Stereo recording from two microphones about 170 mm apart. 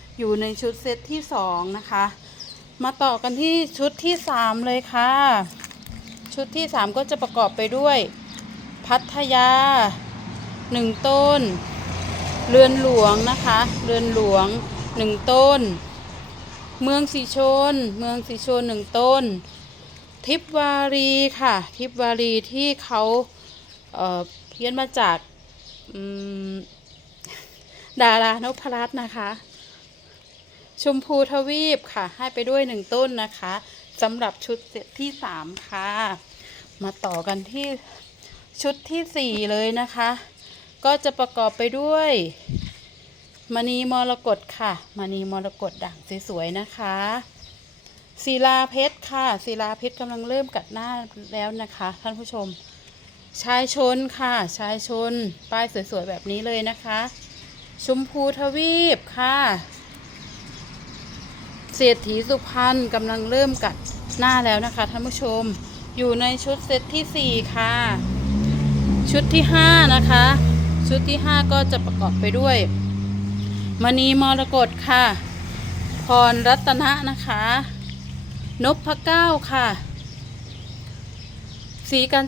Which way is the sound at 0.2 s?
15° left (ahead or behind).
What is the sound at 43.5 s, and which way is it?
A woman's voice, 5° left (ahead or behind).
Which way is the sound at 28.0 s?
10° left (ahead or behind).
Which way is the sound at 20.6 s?
5° left (ahead or behind).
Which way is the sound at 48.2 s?
15° left (ahead or behind).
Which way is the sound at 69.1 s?
5° right (ahead or behind).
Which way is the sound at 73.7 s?
Centre (ahead or behind).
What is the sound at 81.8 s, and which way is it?
Speech, 10° left (ahead or behind).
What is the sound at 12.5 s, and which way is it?
A woman's voice, 10° left (ahead or behind).